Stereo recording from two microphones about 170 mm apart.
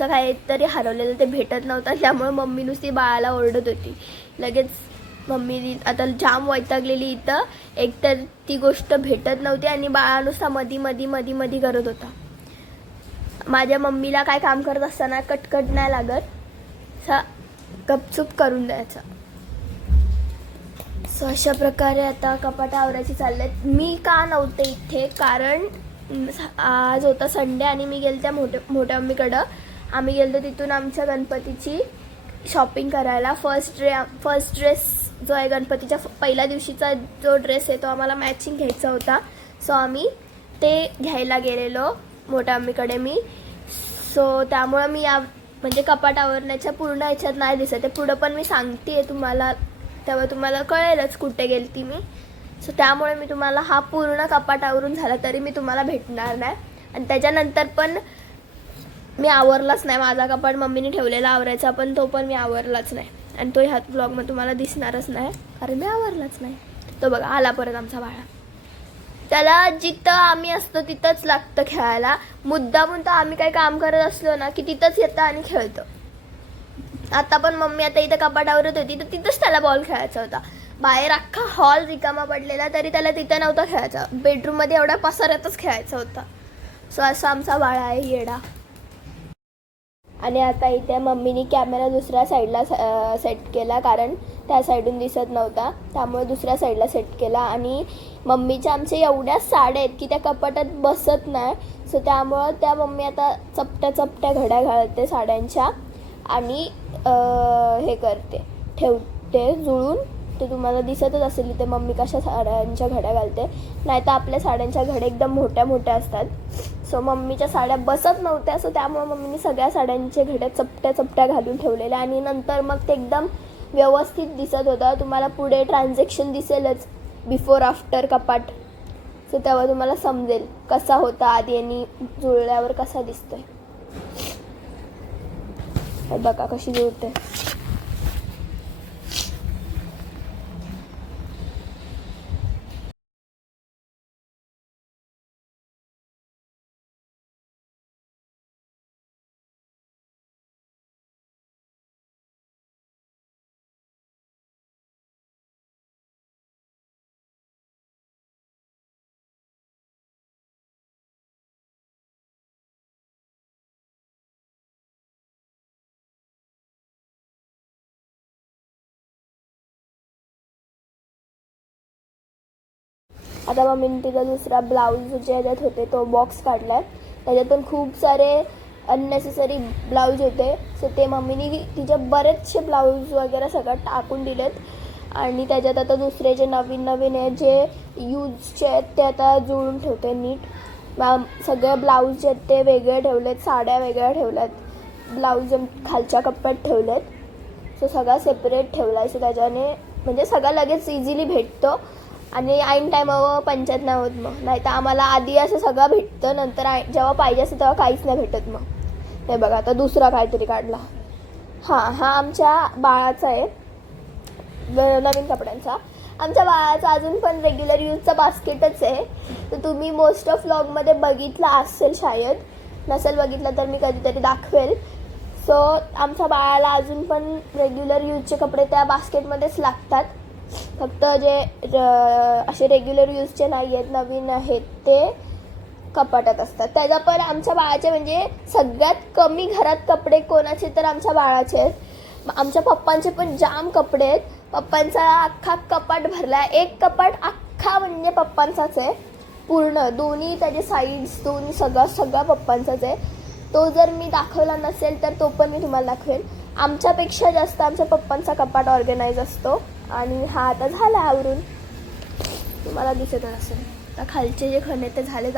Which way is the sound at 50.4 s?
10° right (ahead or behind).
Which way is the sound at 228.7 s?
20° left (ahead or behind).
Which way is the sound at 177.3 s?
15° left (ahead or behind).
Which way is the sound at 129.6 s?
10° right (ahead or behind).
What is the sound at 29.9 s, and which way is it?
A woman's voice, 10° right (ahead or behind).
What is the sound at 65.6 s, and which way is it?
A child's voice, 20° right (ahead or behind).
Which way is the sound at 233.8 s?
15° left (ahead or behind).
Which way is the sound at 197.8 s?
20° left (ahead or behind).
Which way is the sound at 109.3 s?
Centre (ahead or behind).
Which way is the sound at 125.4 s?
10° left (ahead or behind).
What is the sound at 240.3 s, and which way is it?
A woman's voice, 20° left (ahead or behind).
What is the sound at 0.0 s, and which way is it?
A woman's voice, 10° right (ahead or behind).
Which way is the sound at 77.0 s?
15° right (ahead or behind).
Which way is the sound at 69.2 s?
10° right (ahead or behind).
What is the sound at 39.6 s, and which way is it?
A woman's voice, 20° right (ahead or behind).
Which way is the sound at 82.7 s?
10° right (ahead or behind).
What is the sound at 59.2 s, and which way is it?
A woman's voice, 20° right (ahead or behind).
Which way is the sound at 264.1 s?
5° right (ahead or behind).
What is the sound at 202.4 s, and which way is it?
A child's voice, 20° left (ahead or behind).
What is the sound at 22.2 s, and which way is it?
A woman's voice, 25° right (ahead or behind).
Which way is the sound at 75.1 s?
20° right (ahead or behind).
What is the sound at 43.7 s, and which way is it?
Spray, 10° right (ahead or behind).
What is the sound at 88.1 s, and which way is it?
A woman's voice, centre (ahead or behind).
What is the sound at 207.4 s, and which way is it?
A child's voice, 20° left (ahead or behind).